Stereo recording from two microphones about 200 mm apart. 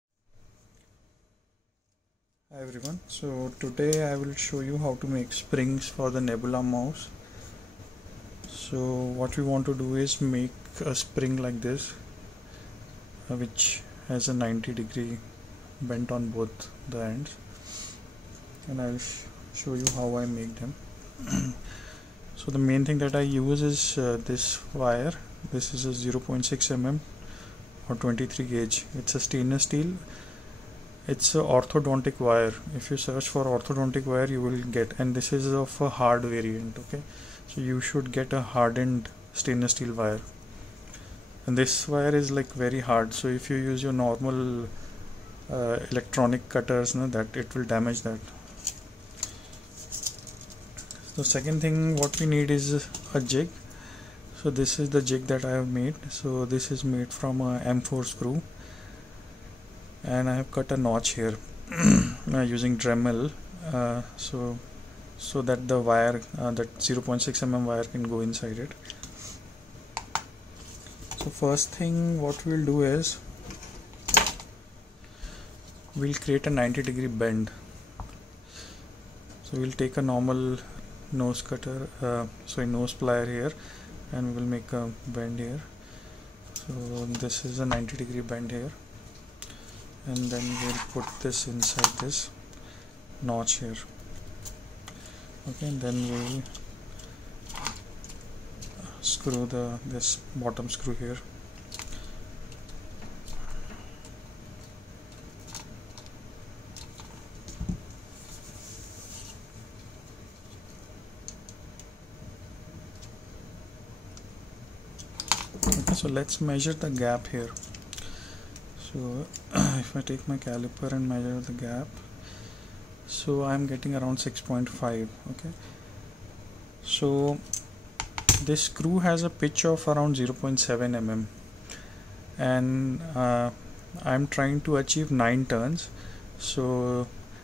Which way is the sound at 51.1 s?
5° right (ahead or behind).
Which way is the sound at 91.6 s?
Centre (ahead or behind).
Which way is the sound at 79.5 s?
Centre (ahead or behind).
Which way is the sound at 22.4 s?
5° right (ahead or behind).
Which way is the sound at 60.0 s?
Centre (ahead or behind).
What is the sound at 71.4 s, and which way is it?
Speech, 15° left (ahead or behind).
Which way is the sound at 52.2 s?
Centre (ahead or behind).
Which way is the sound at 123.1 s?
5° right (ahead or behind).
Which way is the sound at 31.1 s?
5° right (ahead or behind).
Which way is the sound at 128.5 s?
5° right (ahead or behind).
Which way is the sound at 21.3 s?
Centre (ahead or behind).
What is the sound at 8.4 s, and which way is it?
Speech, centre (ahead or behind).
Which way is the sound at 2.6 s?
10° right (ahead or behind).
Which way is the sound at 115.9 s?
Centre (ahead or behind).